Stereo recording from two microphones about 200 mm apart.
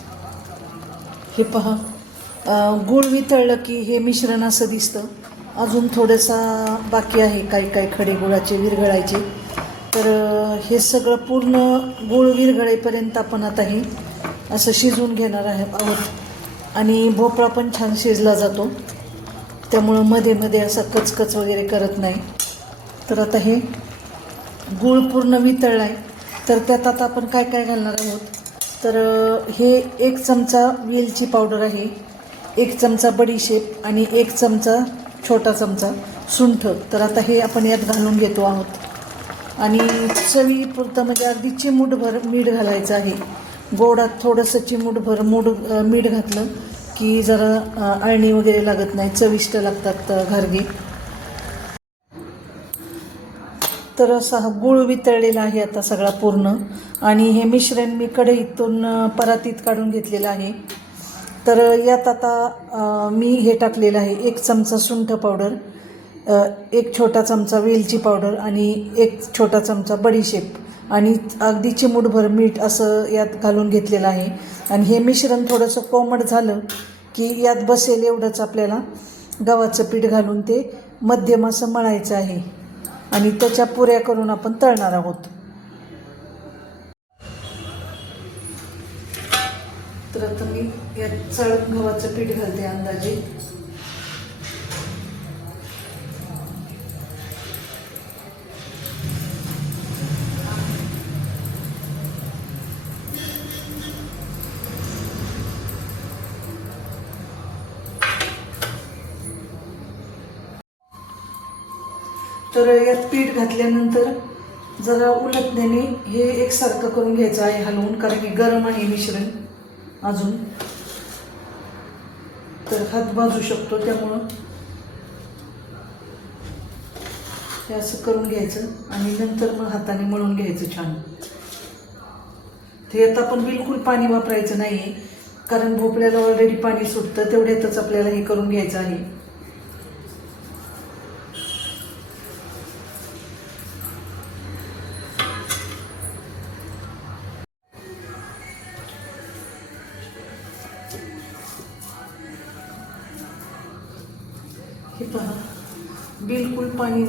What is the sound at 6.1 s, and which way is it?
A woman's voice, 20° right (ahead or behind).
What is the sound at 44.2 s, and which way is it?
Speech, 15° right (ahead or behind).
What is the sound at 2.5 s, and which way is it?
Music, 15° right (ahead or behind).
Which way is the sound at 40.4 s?
25° right (ahead or behind).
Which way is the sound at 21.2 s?
20° right (ahead or behind).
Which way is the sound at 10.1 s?
20° right (ahead or behind).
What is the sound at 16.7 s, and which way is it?
A woman's voice, 20° right (ahead or behind).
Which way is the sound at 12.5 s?
20° right (ahead or behind).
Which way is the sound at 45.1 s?
20° right (ahead or behind).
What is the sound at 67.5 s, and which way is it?
A woman's voice, 15° right (ahead or behind).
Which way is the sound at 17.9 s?
20° right (ahead or behind).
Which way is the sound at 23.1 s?
15° right (ahead or behind).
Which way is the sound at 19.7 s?
15° right (ahead or behind).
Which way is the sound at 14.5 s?
15° right (ahead or behind).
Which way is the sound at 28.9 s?
15° right (ahead or behind).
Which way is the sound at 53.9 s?
10° right (ahead or behind).